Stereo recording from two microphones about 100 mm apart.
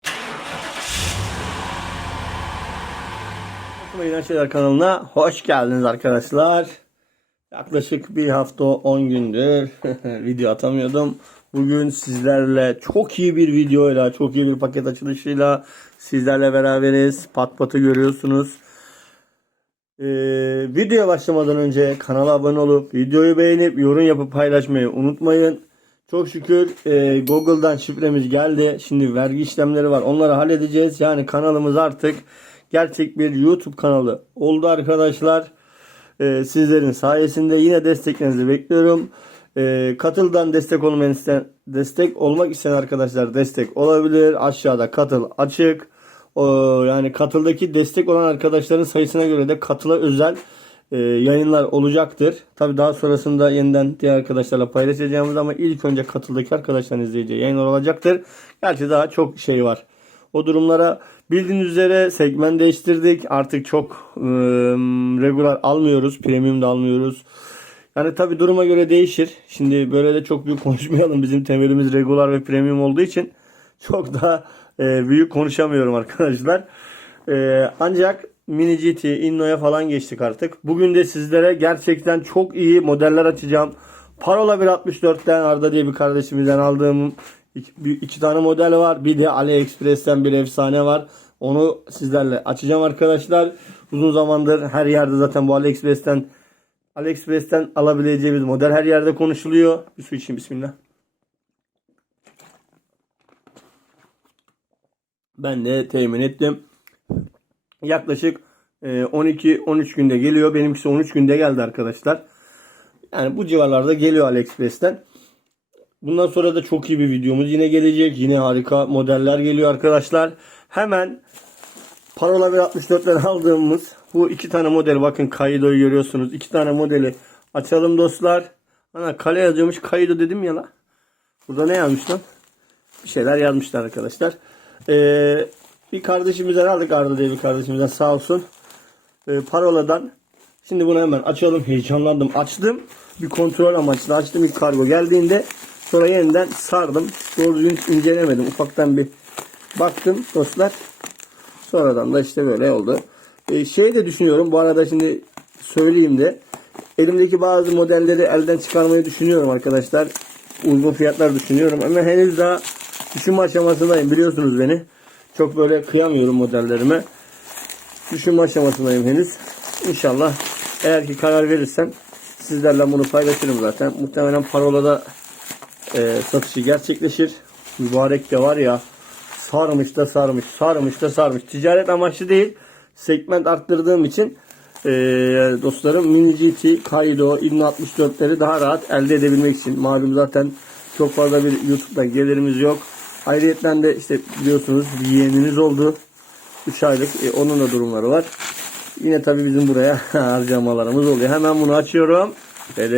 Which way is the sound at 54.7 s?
30° right (ahead or behind).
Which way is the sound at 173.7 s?
30° left (ahead or behind).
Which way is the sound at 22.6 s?
25° right (ahead or behind).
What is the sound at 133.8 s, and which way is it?
Speech, 35° right (ahead or behind).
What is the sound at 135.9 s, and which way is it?
Speech, 55° right (ahead or behind).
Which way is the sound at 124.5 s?
Centre (ahead or behind).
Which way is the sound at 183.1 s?
40° right (ahead or behind).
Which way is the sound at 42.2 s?
60° right (ahead or behind).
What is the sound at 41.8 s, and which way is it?
Speech, 35° right (ahead or behind).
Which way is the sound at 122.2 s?
40° right (ahead or behind).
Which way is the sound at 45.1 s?
25° right (ahead or behind).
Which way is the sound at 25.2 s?
35° right (ahead or behind).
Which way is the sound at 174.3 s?
20° left (ahead or behind).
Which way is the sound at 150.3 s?
40° left (ahead or behind).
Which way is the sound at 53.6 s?
90° right.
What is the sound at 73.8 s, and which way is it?
Speech, 40° right (ahead or behind).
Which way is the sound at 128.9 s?
5° left (ahead or behind).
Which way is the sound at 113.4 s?
90° right.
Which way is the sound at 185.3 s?
25° left (ahead or behind).